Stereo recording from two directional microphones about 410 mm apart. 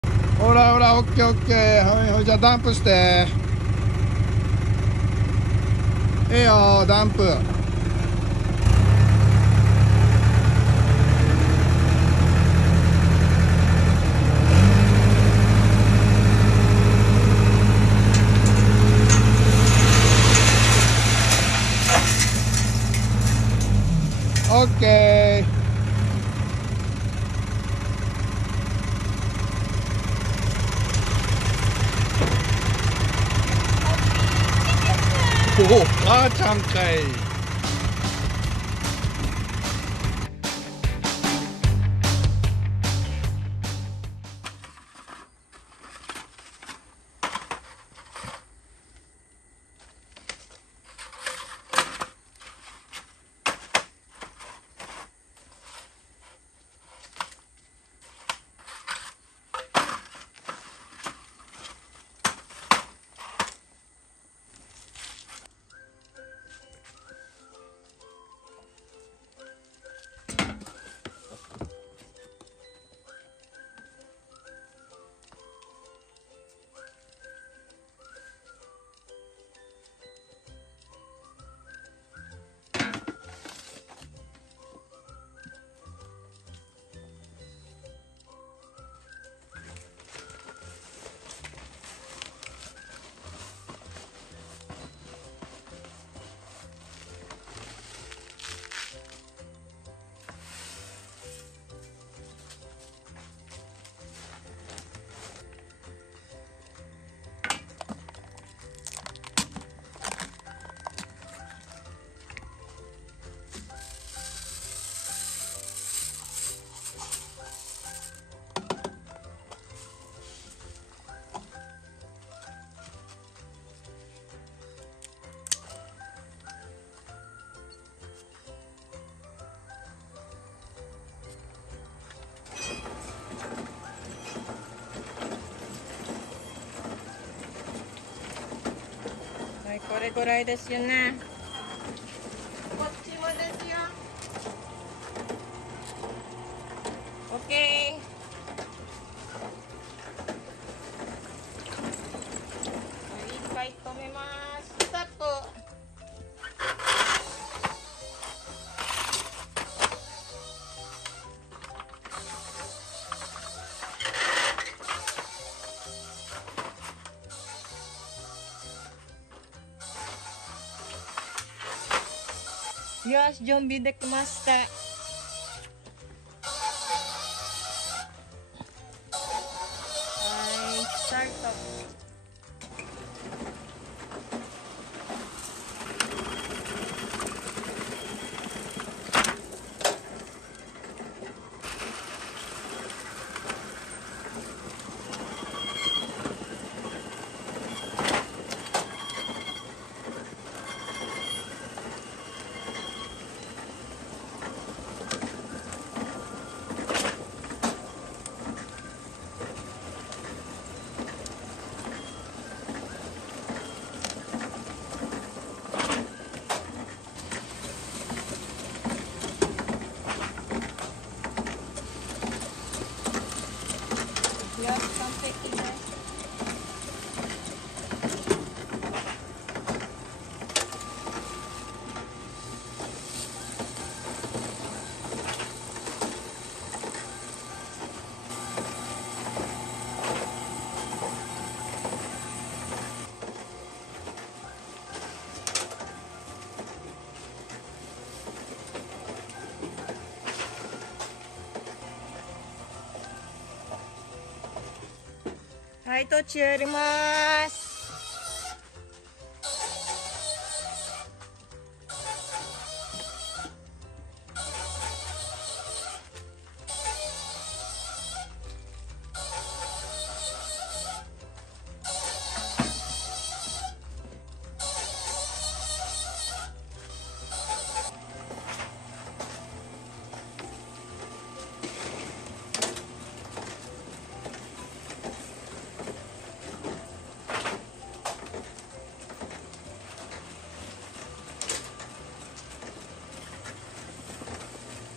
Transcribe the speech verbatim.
ほらほら、オッケーオッケー。はいはい、じゃあダンプして。ええよ、ダンプ。オッケー。おお、母ちゃんかい。これぐらいですよね。こっちもですよ。オッケー。いっぱい止めます。ストップ。よし、準備できました。はい、スタート。はい、途中やります。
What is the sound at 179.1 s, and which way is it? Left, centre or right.
Music, centre.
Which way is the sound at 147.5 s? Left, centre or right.
Centre.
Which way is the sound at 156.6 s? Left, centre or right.
Centre.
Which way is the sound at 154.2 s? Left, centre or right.
Centre.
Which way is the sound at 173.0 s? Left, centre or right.
Centre.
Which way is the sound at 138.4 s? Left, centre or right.
Centre.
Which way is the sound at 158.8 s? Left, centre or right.
Centre.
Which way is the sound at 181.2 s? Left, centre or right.
Centre.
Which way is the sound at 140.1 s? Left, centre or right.
Left.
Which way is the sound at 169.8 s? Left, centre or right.
Centre.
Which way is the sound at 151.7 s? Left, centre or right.
Centre.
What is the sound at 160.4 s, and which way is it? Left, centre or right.
Music, centre.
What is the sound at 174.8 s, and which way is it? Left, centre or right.
Music, centre.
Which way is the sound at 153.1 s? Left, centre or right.
Centre.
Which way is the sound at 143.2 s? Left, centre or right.
Centre.